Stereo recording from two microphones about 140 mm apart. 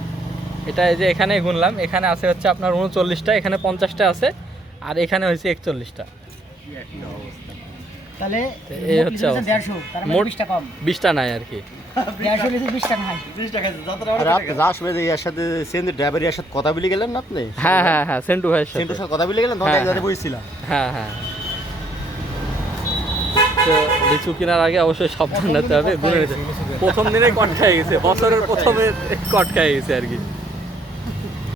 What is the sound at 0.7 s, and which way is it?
Speech, centre (ahead or behind).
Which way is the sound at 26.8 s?
15° right (ahead or behind).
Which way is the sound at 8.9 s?
5° left (ahead or behind).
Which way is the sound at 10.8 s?
Centre (ahead or behind).